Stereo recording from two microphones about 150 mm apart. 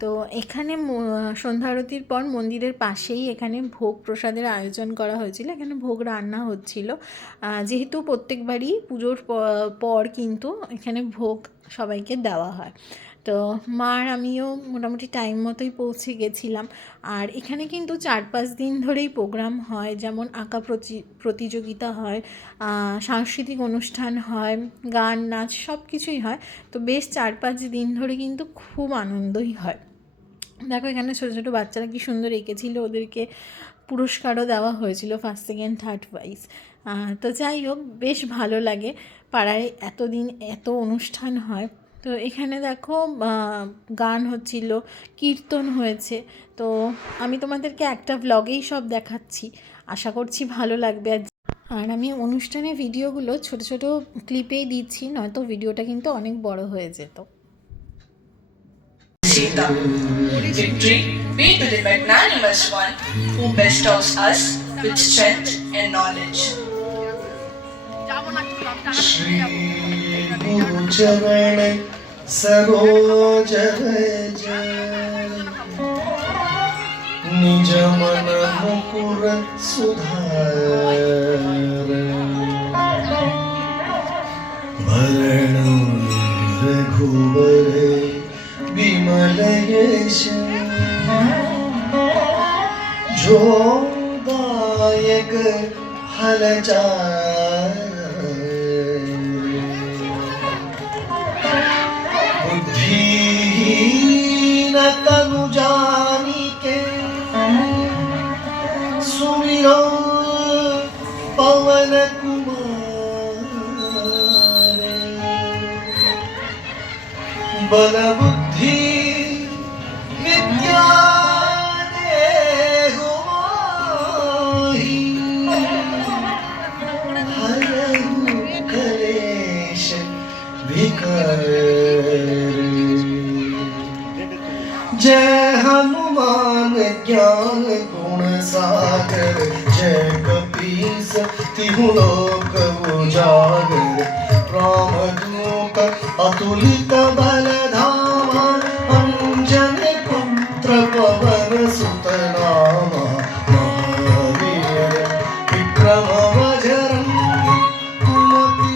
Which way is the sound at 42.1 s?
15° left (ahead or behind).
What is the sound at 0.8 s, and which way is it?
Speech, centre (ahead or behind).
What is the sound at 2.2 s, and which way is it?
Speech, centre (ahead or behind).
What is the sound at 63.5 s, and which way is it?
Speech, 15° right (ahead or behind).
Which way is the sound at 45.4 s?
25° left (ahead or behind).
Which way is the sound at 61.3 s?
10° right (ahead or behind).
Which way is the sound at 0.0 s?
20° left (ahead or behind).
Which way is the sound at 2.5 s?
15° left (ahead or behind).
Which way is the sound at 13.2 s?
10° left (ahead or behind).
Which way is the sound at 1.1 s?
15° left (ahead or behind).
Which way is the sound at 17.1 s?
15° left (ahead or behind).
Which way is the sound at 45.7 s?
15° left (ahead or behind).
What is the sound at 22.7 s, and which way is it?
A woman's voice, 20° left (ahead or behind).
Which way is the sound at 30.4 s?
10° left (ahead or behind).